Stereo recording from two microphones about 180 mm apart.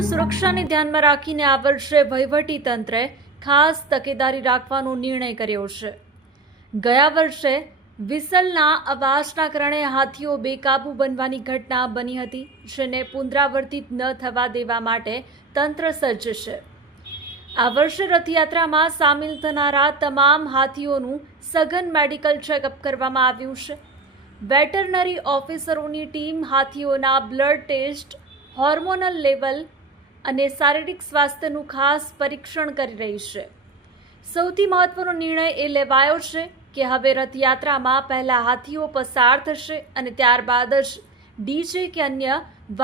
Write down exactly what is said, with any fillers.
સુરક્ષાને ધ્યાનમાં રાખીને આ વર્ષે વહીવટી તંત્રે ખાસ તકેદારી રાખવાનો નિર્ણય કર્યો છે. ગયા વર્ષે વિસલના અવાજના કારણે હાથીઓ બેકાબૂ બનવાની ઘટના બની હતી, જેને પુનરાવર્તિત ન થવા દેવા માટે તંત્ર સજ્જ છે. આ વર્ષે રથયાત્રામાં સામેલ થનારા તમામ હાથીઓનું સઘન મેડિકલ ચેકઅપ કરવામાં આવ્યું છે. Veterinary ઓફિસરોની team હાથીઓના blood test, hormonal level અને શારીરિક સ્વાસ્થ્યનું ખાસ પરીક્ષણ કરી રહી છે. સૌથી મહત્વનો નિર્ણય એ લેવાયો છે કે હવે રથયાત્રામાં પહેલા હાથીઓ પસાર થશે અને ત્યારબાદ જ ડીજે કે અન્ય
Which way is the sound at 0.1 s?
20° right (ahead or behind).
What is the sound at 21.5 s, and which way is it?
A woman's voice, 25° right (ahead or behind).